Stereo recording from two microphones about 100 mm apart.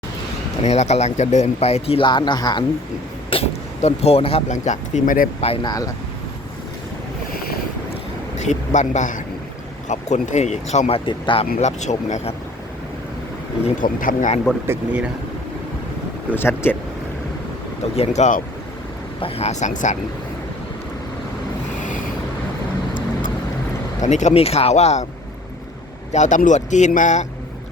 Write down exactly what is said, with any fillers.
ตอนนี้เรากำลังจะเดินไปที่ร้านอาหารต้นโพนะครับหลังจากที่ไม่ได้ไปนานแล้วทริปบ้านๆขอบคุณที่เข้ามาติดตามรับชมนะครับจริงๆผมทำงานบนตึกนี้นะอยู่ชั้นเจ็ดตกเย็นก็ไปหาสังสรรค์ตอนนี้ก็มีข่าวว่าจะเอาตำรวจจีนมา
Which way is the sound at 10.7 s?
75° left (ahead or behind).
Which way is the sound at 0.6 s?
90° left.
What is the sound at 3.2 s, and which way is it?
Speech, 80° left.